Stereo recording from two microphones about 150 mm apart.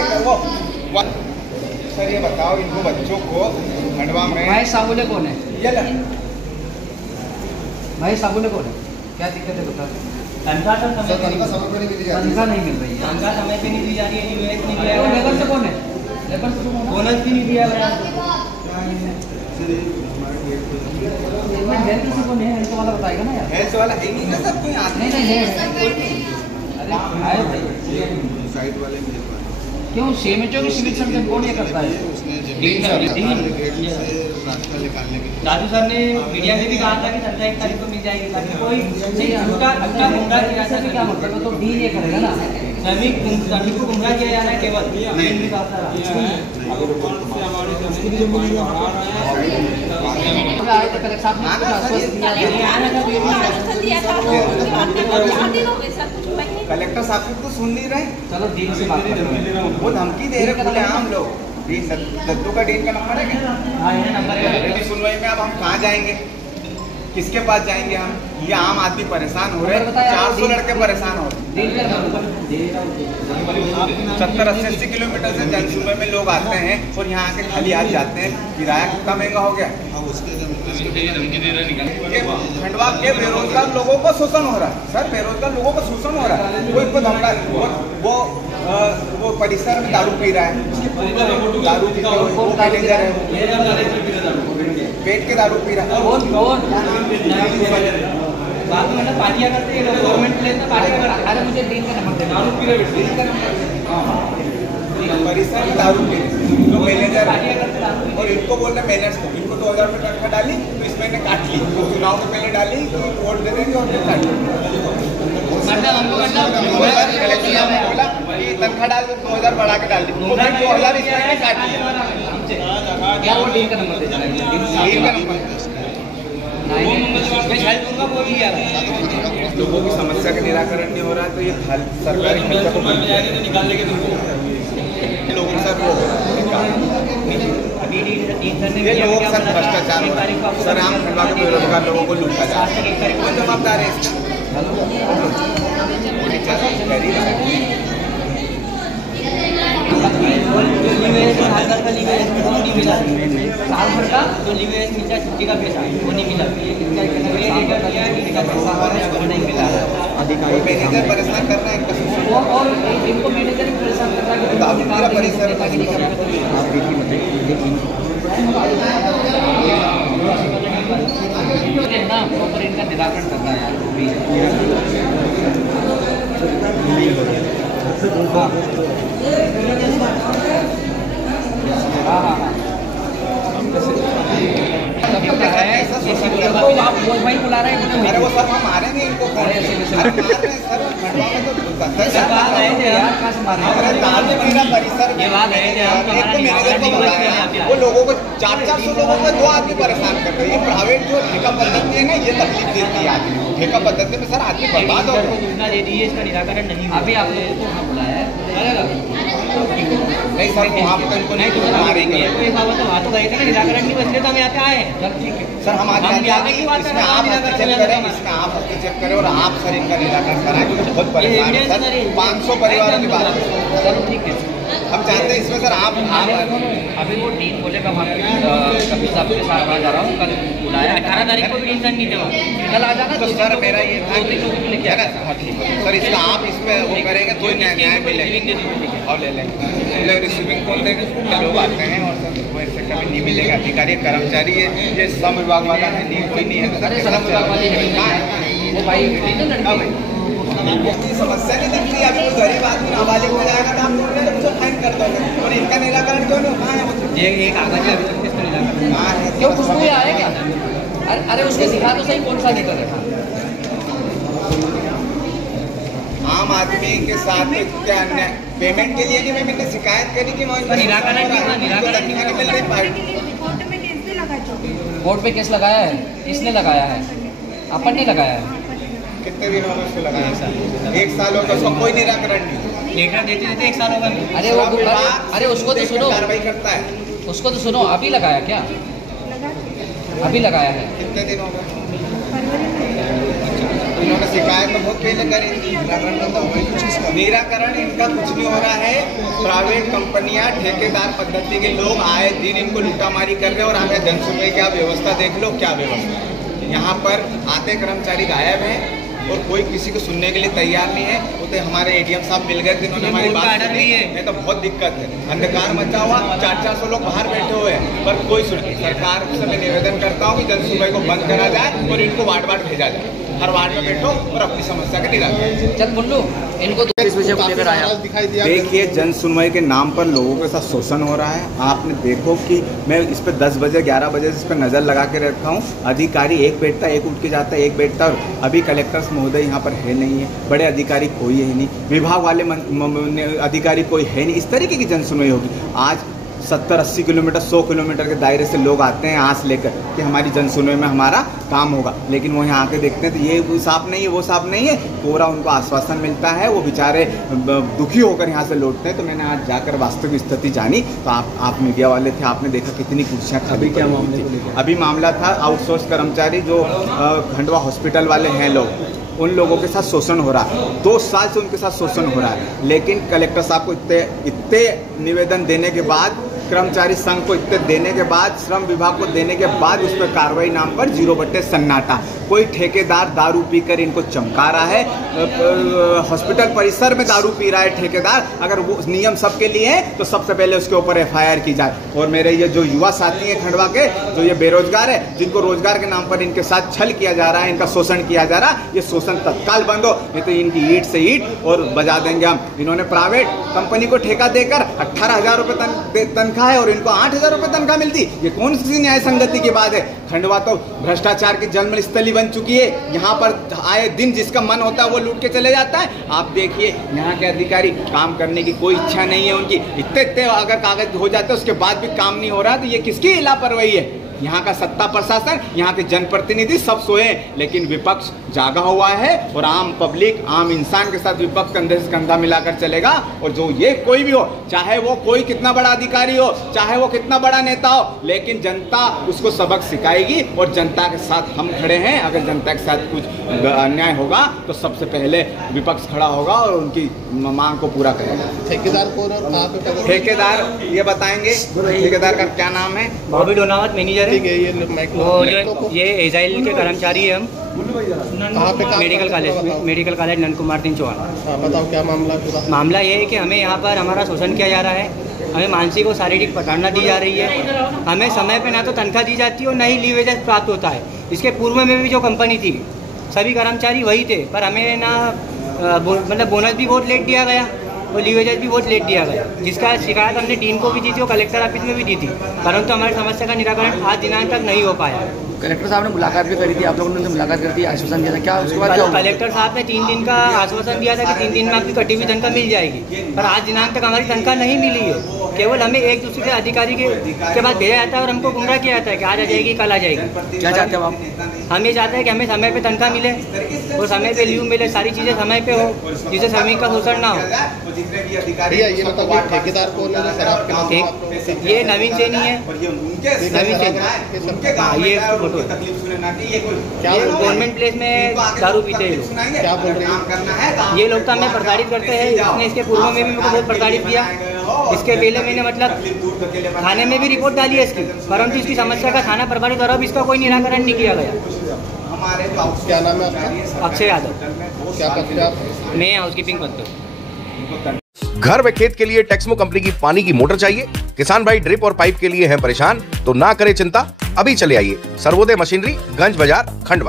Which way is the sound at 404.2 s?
15° left (ahead or behind).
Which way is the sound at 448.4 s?
70° left (ahead or behind).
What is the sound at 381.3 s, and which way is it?
A man's voice, 15° left (ahead or behind).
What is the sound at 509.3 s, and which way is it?
Speech, 85° left.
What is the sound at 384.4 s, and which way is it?
A man's voice, 10° left (ahead or behind).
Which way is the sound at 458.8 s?
15° left (ahead or behind).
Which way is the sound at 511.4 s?
15° left (ahead or behind).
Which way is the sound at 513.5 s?
70° left (ahead or behind).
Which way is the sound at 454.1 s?
75° left (ahead or behind).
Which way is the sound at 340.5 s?
20° left (ahead or behind).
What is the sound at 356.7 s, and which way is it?
A man's voice, 20° left (ahead or behind).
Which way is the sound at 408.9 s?
20° left (ahead or behind).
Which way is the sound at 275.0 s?
45° left (ahead or behind).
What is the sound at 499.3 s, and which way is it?
A woman's voice, 15° left (ahead or behind).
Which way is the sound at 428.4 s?
30° left (ahead or behind).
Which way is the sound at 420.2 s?
30° left (ahead or behind).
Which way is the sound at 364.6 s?
15° left (ahead or behind).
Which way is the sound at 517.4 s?
20° left (ahead or behind).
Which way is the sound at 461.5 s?
60° left (ahead or behind).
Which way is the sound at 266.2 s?
45° left (ahead or behind).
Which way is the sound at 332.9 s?
15° left (ahead or behind).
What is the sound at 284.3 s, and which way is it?
Speech, 45° left (ahead or behind).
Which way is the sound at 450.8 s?
15° left (ahead or behind).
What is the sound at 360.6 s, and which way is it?
A man's voice, 20° left (ahead or behind).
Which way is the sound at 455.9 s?
10° left (ahead or behind).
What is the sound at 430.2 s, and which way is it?
A man's voice, 25° left (ahead or behind).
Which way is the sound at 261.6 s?
45° left (ahead or behind).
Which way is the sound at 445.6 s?
25° left (ahead or behind).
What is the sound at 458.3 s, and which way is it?
A man's voice, 60° left (ahead or behind).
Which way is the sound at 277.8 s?
45° left (ahead or behind).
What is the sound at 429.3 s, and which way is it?
Speech, 15° left (ahead or behind).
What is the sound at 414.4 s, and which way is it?
A man's voice, 30° left (ahead or behind).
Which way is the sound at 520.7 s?
20° left (ahead or behind).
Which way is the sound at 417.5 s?
30° left (ahead or behind).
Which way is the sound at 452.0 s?
15° left (ahead or behind).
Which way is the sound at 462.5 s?
20° left (ahead or behind).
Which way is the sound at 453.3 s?
10° right (ahead or behind).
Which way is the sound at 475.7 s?
20° left (ahead or behind).